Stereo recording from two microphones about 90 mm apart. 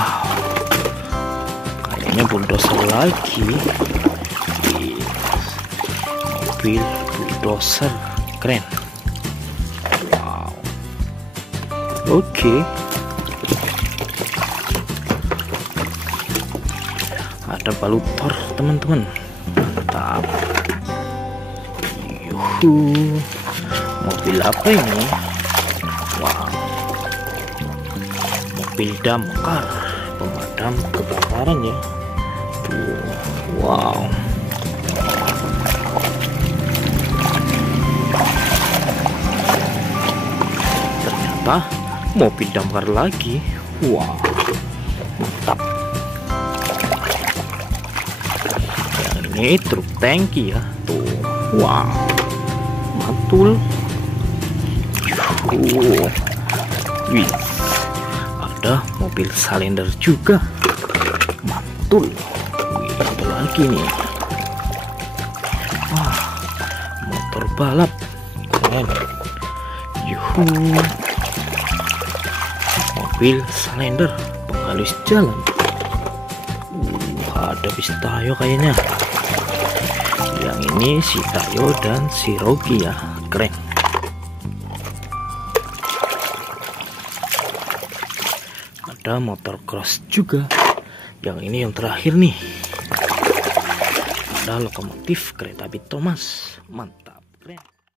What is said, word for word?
Kayaknya bulldozer lagi. Mobil bulldozer keren. Wow. Oke. Okay. Ada balutor teman-teman. Mantap. Yuhu. Mobil apa ini? Wow. Mobil damkar pemadam kebakaran ya. Tuh. Wow. Ternyata mobil damkar lagi. Wow. Mantap. Yang ini truk tangki ya. Tuh. Wow. Mantul. Uh. Wih. Ada mobil salender juga. Mantul. Wih, apa lagi nih? Wah, motor balap keren. Yuhu. Mobil salender penghalus jalan. Uh, ada bis Tayo kayaknya. Yang ini si Tayo dan si Rocky ya, keren. Ada motor cross juga. Yang ini yang terakhir nih. Ada lokomotif kereta api Thomas. Mantap, keren.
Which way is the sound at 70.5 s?
10° right (ahead or behind).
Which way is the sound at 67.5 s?
10° right (ahead or behind).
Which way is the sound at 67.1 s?
Centre (ahead or behind).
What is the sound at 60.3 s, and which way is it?
Speech, 30° right (ahead or behind).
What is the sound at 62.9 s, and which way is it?
Music, 5° right (ahead or behind).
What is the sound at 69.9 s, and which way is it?
Music, centre (ahead or behind).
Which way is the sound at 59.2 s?
15° right (ahead or behind).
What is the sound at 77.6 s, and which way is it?
Speech, 10° right (ahead or behind).